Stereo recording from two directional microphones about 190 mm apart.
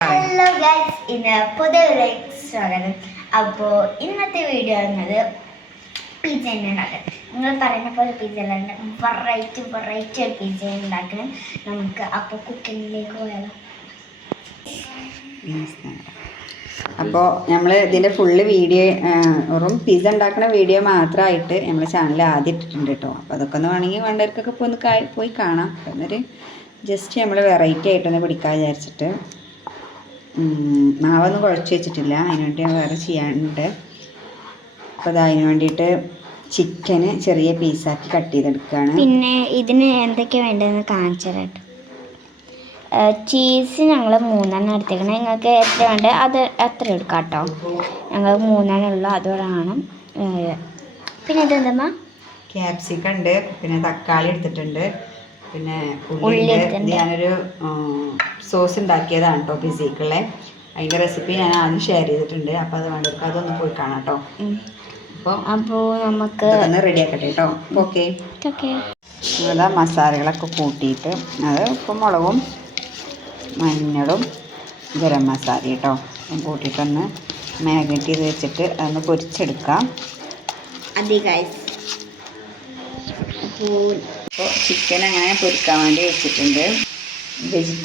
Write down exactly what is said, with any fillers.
Hello guys, ഇന്ന് പുതിയൊരു സ്വാഗതം. അപ്പോൾ ഇന്നത്തെ വീഡിയോ എന്നത് പിസ്സ ഉണ്ടാക്കണം. നിങ്ങൾ പറയുന്ന പോലെ പിസ്സ അല്ലാണ്ട് വെറൈറ്റി വെറൈറ്റി ഒരു പിസ്സ ഉണ്ടാക്കണം നമുക്ക്. അപ്പോൾ കുക്കിങ്ങിലേക്ക് പോയാലോ. അപ്പോൾ നമ്മൾ ഇതിൻ്റെ ഫുള്ള് വീഡിയോ വെറും പിസ്സ ഉണ്ടാക്കുന്ന വീഡിയോ മാത്രമായിട്ട് നമ്മൾ ചാനൽ ആദ്യം ഇട്ടിട്ടുണ്ട് കേട്ടോ. അപ്പോൾ അതൊക്കെ ഒന്ന് വേണമെങ്കിൽ വേണ്ടവർക്കൊക്കെ ഇപ്പോൾ ഒന്ന് പോയി കാണാം. എന്നൊരു ജസ്റ്റ് നമ്മൾ വെറൈറ്റി ആയിട്ടൊന്ന് പിടിക്കാൻ വിചാരിച്ചിട്ട് മാവൊന്നും കുഴച്ച് വെച്ചിട്ടില്ല, അതിനുവേണ്ടി വേറെ ചെയ്യാനുണ്ട്. അപ്പോൾ അത് അതിന് വേണ്ടിയിട്ട് ചിക്കന് ചെറിയ പീസാക്കി കട്ട് ചെയ്തെടുക്കുകയാണ്. പിന്നെ ഇതിന് എന്തൊക്കെയാണ് വേണ്ടതെന്ന് കാണിച്ചു തരാം കേട്ടോ. ചീസ് ഞങ്ങൾ മൂന്നെണ്ണം എടുത്തേക്കണം. നിങ്ങൾക്ക് എത്ര വേണ്ട അത് എത്ര എടുക്കാം കേട്ടോ. ഞങ്ങൾ മൂന്നെണ്ണം ഉള്ളു, അതോടാണ്. പിന്നെ ഇതെന്താ, ക്യാപ്സിക്കം ഉണ്ട്, പിന്നെ തക്കാളി എടുത്തിട്ടുണ്ട്, പിന്നെ ഉള്ളി. ഞാനൊരു സോസ് ഉണ്ടാക്കിയതാണ് കേട്ടോ പിസ്സയ്ക്കുള്ള. അതിൻ്റെ റെസിപ്പി ഞാൻ ആദ്യം ഷെയർ ചെയ്തിട്ടുണ്ട്. അപ്പോൾ അത് വേണ്ടവർക്ക് അതൊന്ന് പോയി കാണാം കേട്ടോ. അപ്പോൾ അപ്പോൾ നമുക്ക് ഒന്ന് റെഡിയാക്കട്ടെ കേട്ടോ. ഓക്കെ ഓക്കെ ഇവിടെ മസാലകളൊക്കെ കൂട്ടിയിട്ട് അത് ഇപ്പം മുളകും മഞ്ഞളും ഗരം മസാല കേട്ടോ കൂട്ടിയിട്ടൊന്ന് മാഗ്നേറ്റ് ചെയ്ത് വെച്ചിട്ട് അതൊന്ന് പൊരിച്ചെടുക്കാം. അതെ ഗൈസ്. അപ്പോൾ ചിക്കൻ അങ്ങനെ പൊരിക്കാൻ വേണ്ടി വെച്ചിട്ടുണ്ട്. വെജിറ്റബിൾ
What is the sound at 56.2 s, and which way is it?
Speech, 5° right (ahead or behind).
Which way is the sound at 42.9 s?
10° right (ahead or behind).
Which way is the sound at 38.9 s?
40° right (ahead or behind).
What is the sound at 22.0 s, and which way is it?
A woman's voice, 30° left (ahead or behind).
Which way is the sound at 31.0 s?
35° left (ahead or behind).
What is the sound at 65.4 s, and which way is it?
Speech, 5° left (ahead or behind).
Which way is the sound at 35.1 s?
25° left (ahead or behind).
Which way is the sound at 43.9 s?
5° right (ahead or behind).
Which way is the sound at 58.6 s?
35° left (ahead or behind).